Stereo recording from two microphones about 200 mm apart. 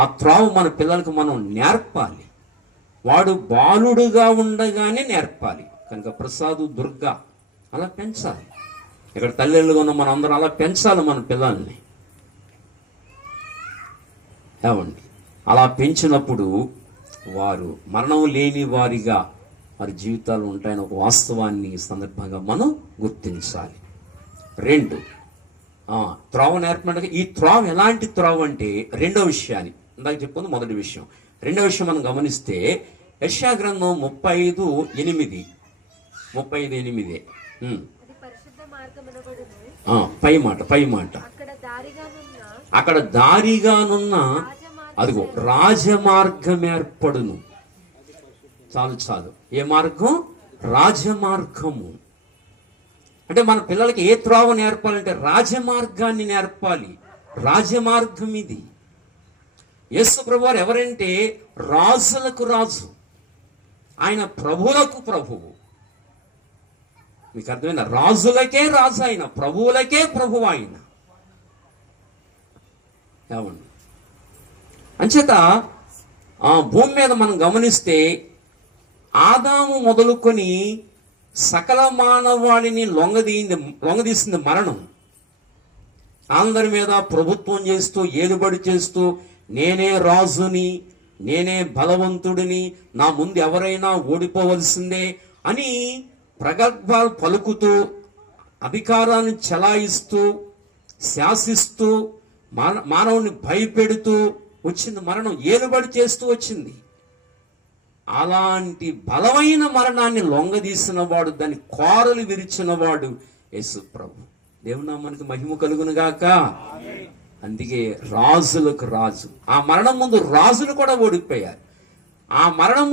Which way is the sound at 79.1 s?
50° right (ahead or behind).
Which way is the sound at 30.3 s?
55° right (ahead or behind).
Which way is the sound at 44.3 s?
10° right (ahead or behind).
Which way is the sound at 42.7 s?
55° right (ahead or behind).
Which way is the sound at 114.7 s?
50° right (ahead or behind).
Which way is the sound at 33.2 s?
55° right (ahead or behind).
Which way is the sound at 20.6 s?
55° right (ahead or behind).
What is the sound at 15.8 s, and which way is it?
A man's voice, 50° right (ahead or behind).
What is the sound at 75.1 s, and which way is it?
A man's voice, 50° right (ahead or behind).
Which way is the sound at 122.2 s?
55° right (ahead or behind).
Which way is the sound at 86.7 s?
55° right (ahead or behind).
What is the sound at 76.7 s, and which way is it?
A man's voice, 50° right (ahead or behind).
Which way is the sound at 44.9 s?
50° right (ahead or behind).